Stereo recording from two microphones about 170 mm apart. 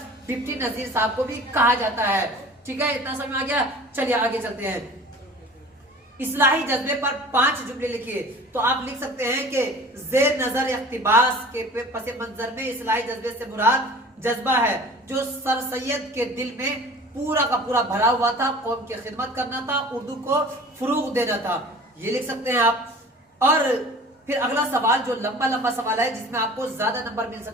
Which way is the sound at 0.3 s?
15° right (ahead or behind).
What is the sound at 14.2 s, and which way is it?
Speech, 15° right (ahead or behind).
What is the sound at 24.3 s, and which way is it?
Speech, 15° right (ahead or behind).